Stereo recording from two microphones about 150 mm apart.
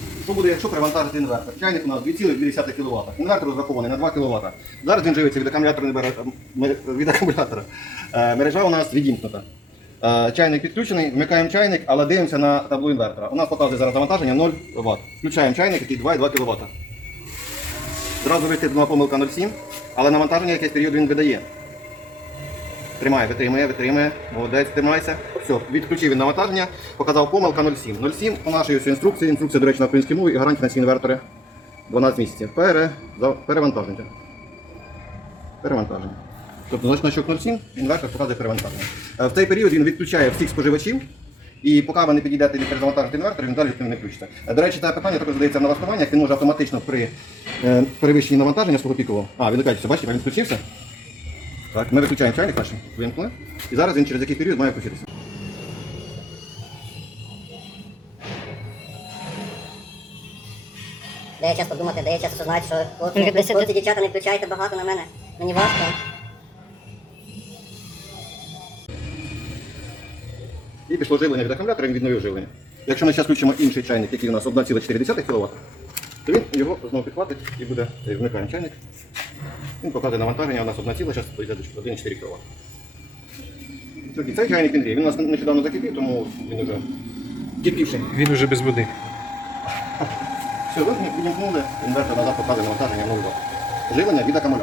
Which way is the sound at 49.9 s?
25° left (ahead or behind).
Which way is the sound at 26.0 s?
5° right (ahead or behind).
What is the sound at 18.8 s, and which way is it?
A man's voice, 20° left (ahead or behind).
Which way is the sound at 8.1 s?
20° left (ahead or behind).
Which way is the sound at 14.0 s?
35° left (ahead or behind).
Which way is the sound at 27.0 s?
20° left (ahead or behind).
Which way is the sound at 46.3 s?
25° left (ahead or behind).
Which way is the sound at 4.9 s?
25° left (ahead or behind).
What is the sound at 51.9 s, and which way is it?
Speech, 25° left (ahead or behind).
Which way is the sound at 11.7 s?
20° left (ahead or behind).